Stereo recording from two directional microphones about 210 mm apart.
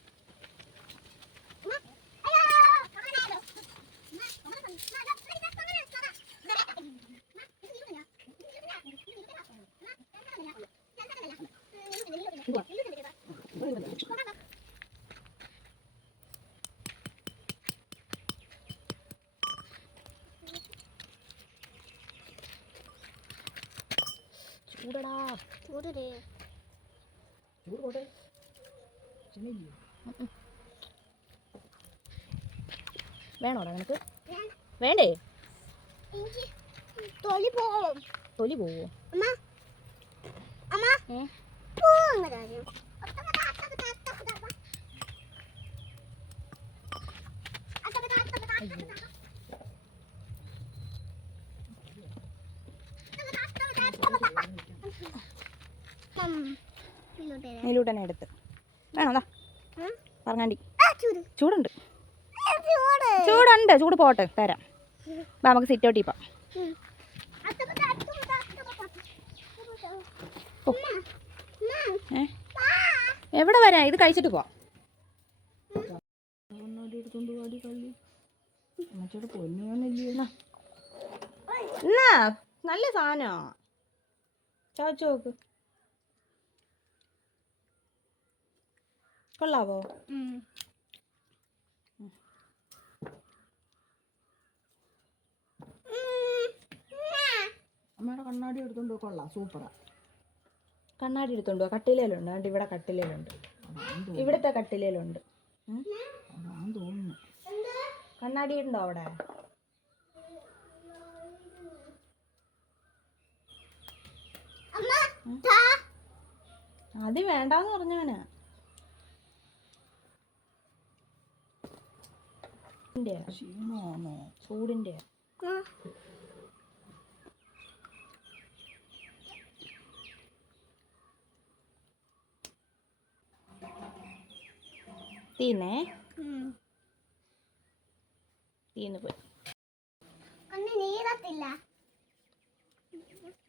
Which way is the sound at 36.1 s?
45° left (ahead or behind).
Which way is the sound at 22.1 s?
15° left (ahead or behind).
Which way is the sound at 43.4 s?
15° right (ahead or behind).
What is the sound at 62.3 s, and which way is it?
Dog, centre (ahead or behind).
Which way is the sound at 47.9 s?
30° left (ahead or behind).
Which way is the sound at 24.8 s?
40° left (ahead or behind).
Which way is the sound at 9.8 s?
50° left (ahead or behind).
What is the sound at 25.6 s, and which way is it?
Speech, 15° left (ahead or behind).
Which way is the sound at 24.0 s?
20° left (ahead or behind).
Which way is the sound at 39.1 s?
10° right (ahead or behind).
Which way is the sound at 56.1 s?
20° right (ahead or behind).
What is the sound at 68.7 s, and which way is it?
Chicken, 10° left (ahead or behind).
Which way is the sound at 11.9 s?
50° left (ahead or behind).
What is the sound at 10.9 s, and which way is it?
Goat, 50° left (ahead or behind).